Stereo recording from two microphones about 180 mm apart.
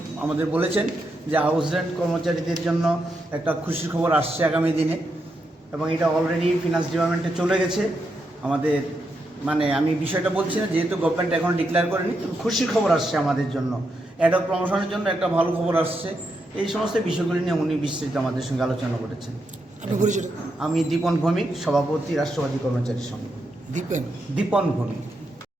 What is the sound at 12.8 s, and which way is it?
A man's voice, centre (ahead or behind).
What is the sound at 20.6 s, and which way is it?
A man's voice, centre (ahead or behind).